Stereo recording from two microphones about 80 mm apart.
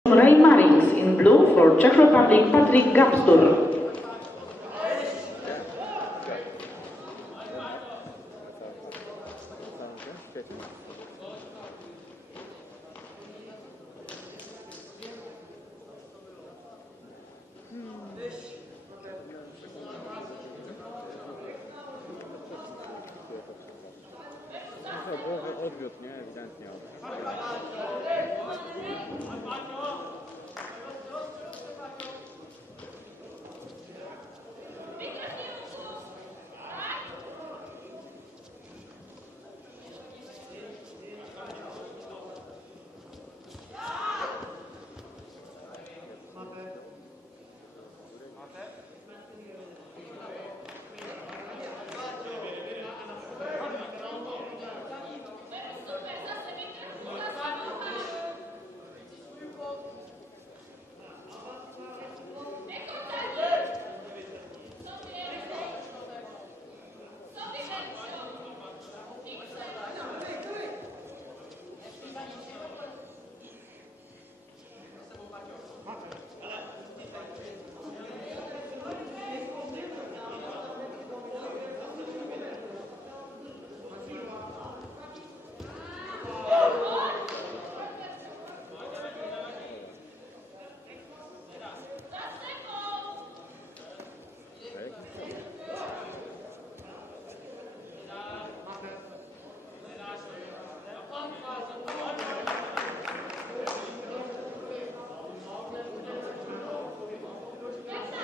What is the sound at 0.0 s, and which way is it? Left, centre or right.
A woman's voice, left.